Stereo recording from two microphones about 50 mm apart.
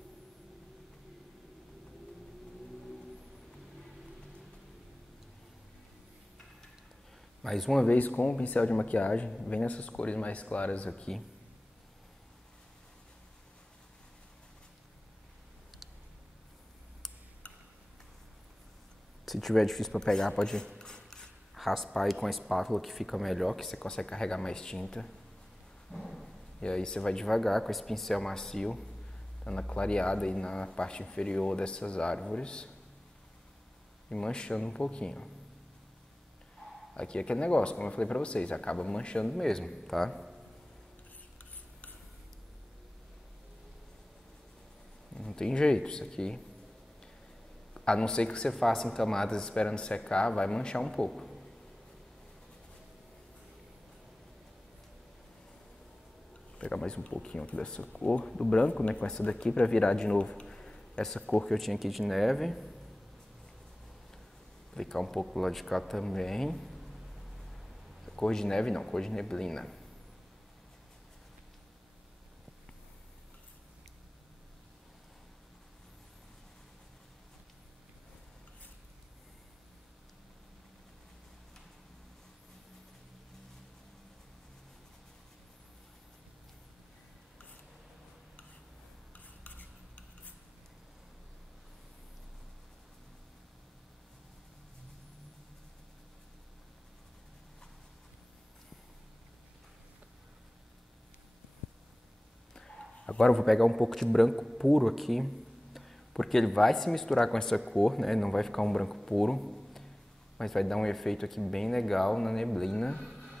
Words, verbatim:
Mais uma vez com o pincel de maquiagem, vem nessas cores mais claras aqui. Se tiver difícil para pegar, pode raspar aí com a espátula que fica melhor, que você consegue carregar mais tinta. E aí você vai devagar com esse pincel macio, dando a clareada aí na parte inferior dessas árvores e manchando um pouquinho. Aqui é aquele negócio, como eu falei pra vocês, acaba manchando mesmo, tá? Não tem jeito, isso aqui. A não ser que você faça em camadas esperando secar, vai manchar um pouco. Vou pegar mais um pouquinho aqui dessa cor, do branco, né, com essa daqui, pra virar de novo essa cor que eu tinha aqui de neve. Aplicar um pouco do lado de cá também. Cor de neve não, cor de neblina. Agora eu vou pegar um pouco de branco puro aqui, porque ele vai se misturar com essa cor, né? Não vai ficar um branco puro, mas vai dar um efeito aqui bem legal na neblina.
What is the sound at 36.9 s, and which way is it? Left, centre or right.
Speech, left.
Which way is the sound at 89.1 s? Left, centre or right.
Left.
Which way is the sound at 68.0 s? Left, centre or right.
Centre.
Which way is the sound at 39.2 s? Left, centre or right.
Centre.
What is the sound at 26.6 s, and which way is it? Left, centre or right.
Speech, centre.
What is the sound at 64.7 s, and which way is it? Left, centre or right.
Speech, centre.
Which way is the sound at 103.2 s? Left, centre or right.
Centre.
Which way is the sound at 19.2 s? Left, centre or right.
Centre.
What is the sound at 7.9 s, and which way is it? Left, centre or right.
Speech, left.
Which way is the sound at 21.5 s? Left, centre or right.
Centre.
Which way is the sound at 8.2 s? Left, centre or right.
Left.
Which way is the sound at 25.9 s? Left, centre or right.
Centre.